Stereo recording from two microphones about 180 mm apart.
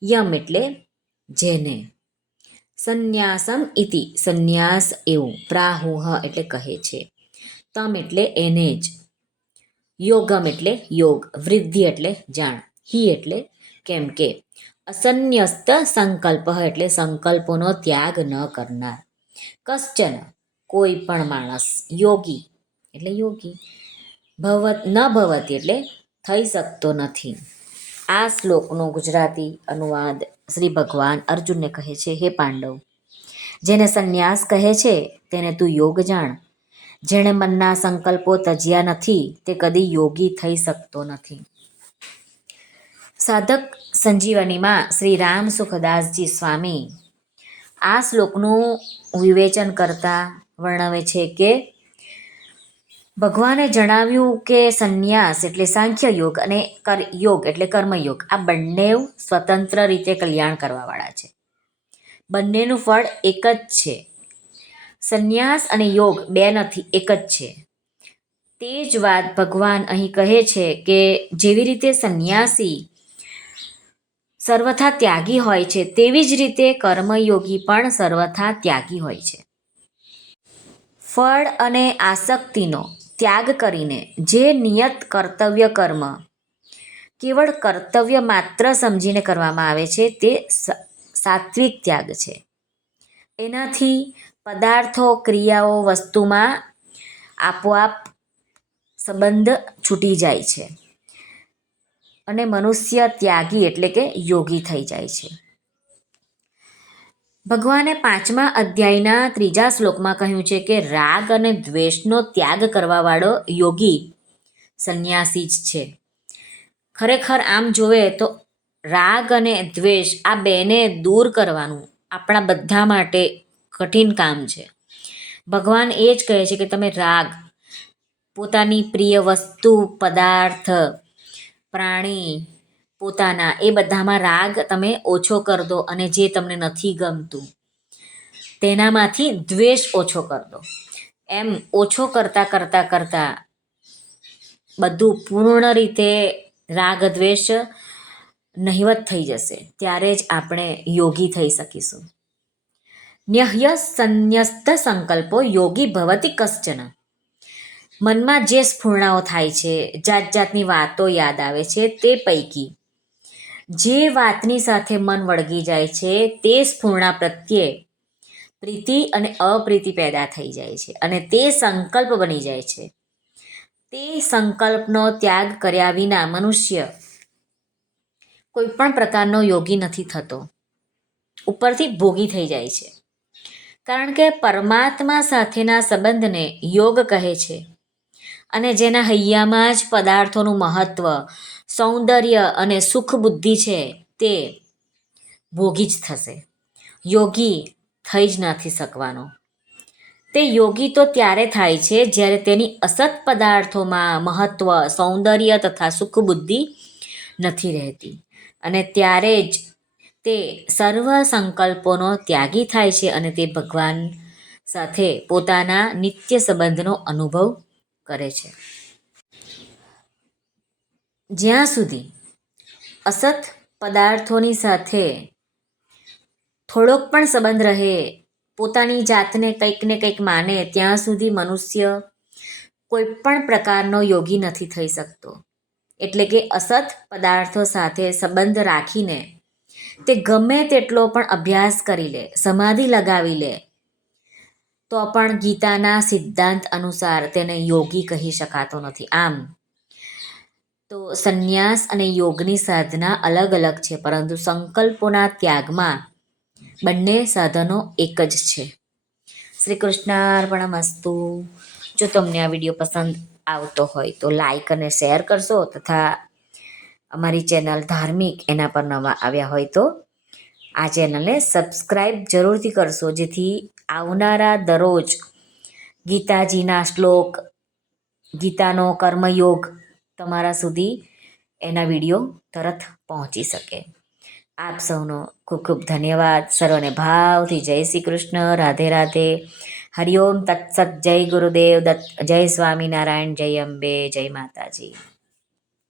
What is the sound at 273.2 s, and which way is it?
A woman's voice, 10° right (ahead or behind).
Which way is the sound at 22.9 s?
25° right (ahead or behind).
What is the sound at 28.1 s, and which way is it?
A woman's voice, 10° right (ahead or behind).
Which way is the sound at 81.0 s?
15° right (ahead or behind).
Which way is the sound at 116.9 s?
10° right (ahead or behind).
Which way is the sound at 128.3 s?
5° right (ahead or behind).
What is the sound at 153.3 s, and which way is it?
A woman's voice, 20° right (ahead or behind).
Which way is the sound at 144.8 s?
10° right (ahead or behind).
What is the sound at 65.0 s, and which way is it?
A woman's voice, 10° right (ahead or behind).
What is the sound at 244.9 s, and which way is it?
A woman's voice, 20° right (ahead or behind).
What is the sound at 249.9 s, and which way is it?
Owl, 20° right (ahead or behind).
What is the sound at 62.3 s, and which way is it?
A woman's voice, 10° right (ahead or behind).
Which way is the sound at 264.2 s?
20° right (ahead or behind).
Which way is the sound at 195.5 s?
Centre (ahead or behind).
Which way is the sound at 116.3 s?
15° right (ahead or behind).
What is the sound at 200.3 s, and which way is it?
A woman's voice, 10° right (ahead or behind).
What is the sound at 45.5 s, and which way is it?
A woman's voice, 15° right (ahead or behind).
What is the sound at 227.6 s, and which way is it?
A woman's voice, 15° right (ahead or behind).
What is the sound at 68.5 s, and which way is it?
A woman's voice, 10° right (ahead or behind).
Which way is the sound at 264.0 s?
30° right (ahead or behind).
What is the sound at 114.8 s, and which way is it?
A woman's voice, 10° right (ahead or behind).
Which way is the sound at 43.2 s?
20° right (ahead or behind).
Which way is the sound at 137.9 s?
5° right (ahead or behind).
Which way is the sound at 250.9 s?
20° right (ahead or behind).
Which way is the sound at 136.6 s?
5° right (ahead or behind).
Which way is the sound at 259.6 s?
5° right (ahead or behind).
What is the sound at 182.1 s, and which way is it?
A woman's voice, 5° right (ahead or behind).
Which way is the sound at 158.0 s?
20° right (ahead or behind).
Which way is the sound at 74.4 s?
5° right (ahead or behind).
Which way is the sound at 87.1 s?
15° right (ahead or behind).